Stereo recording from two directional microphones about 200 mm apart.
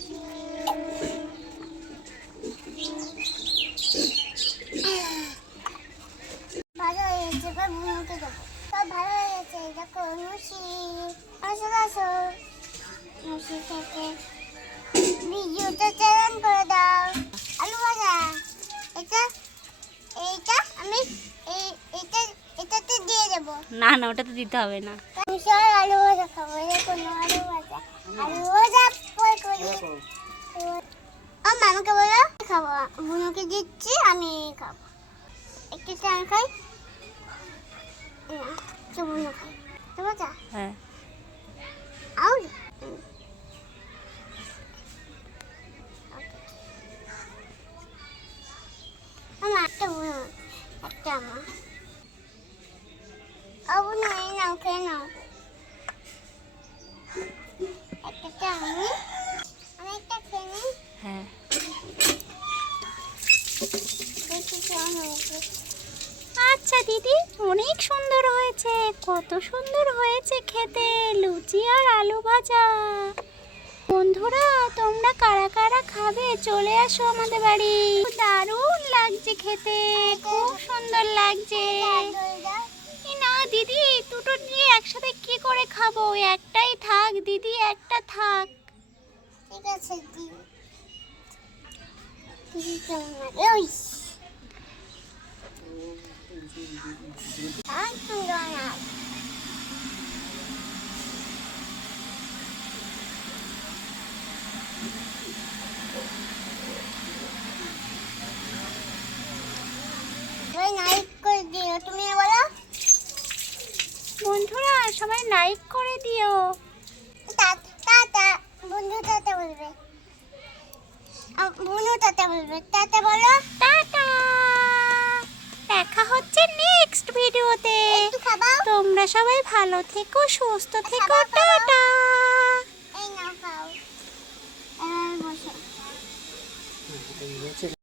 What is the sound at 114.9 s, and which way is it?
A child's voice, 5° left (ahead or behind).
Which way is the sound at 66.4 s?
5° right (ahead or behind).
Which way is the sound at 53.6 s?
5° left (ahead or behind).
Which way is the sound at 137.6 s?
20° right (ahead or behind).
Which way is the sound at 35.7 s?
5° left (ahead or behind).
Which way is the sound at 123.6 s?
Centre (ahead or behind).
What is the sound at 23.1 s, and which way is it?
A child's voice, centre (ahead or behind).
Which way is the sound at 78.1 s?
15° left (ahead or behind).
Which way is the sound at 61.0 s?
Centre (ahead or behind).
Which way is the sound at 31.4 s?
Centre (ahead or behind).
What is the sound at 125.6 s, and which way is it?
Speech, centre (ahead or behind).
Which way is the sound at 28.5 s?
10° left (ahead or behind).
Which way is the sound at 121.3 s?
30° right (ahead or behind).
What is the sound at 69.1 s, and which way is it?
A child's voice, 5° right (ahead or behind).